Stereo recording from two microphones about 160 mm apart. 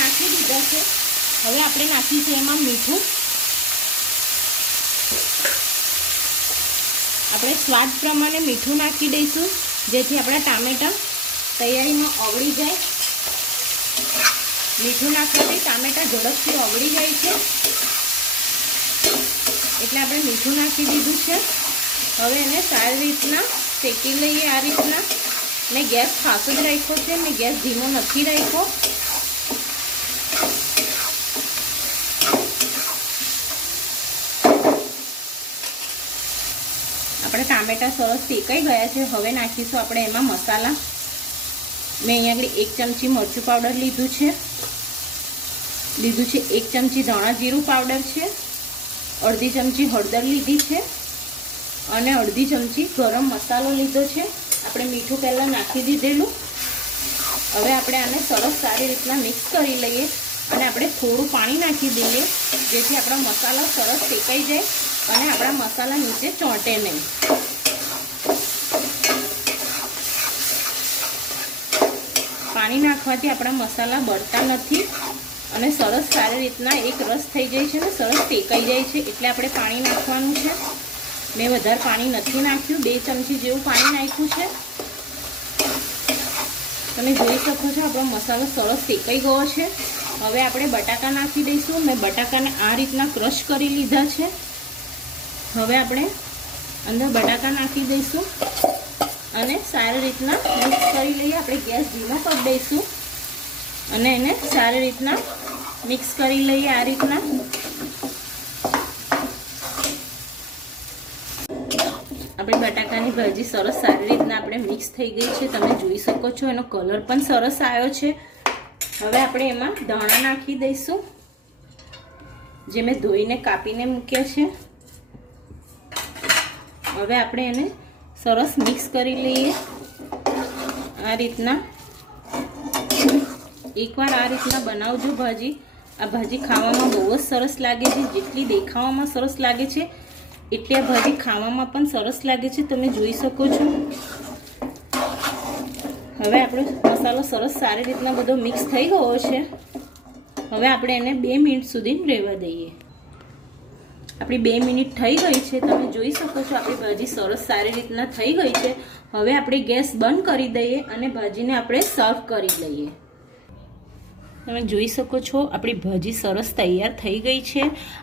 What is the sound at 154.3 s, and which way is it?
A woman's voice, 90° right.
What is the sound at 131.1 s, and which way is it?
A woman's voice, 80° right.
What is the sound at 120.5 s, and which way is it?
A woman's voice, 90° right.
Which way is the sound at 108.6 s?
Centre (ahead or behind).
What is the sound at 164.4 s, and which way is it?
Speech, 50° right (ahead or behind).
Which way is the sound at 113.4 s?
90° right.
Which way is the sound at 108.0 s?
Centre (ahead or behind).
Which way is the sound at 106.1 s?
90° right.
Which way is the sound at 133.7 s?
75° right (ahead or behind).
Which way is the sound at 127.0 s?
70° right (ahead or behind).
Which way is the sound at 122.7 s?
90° right.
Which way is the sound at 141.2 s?
60° right (ahead or behind).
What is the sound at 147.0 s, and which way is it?
Speech, 65° right (ahead or behind).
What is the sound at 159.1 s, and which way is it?
A woman's voice, 80° right.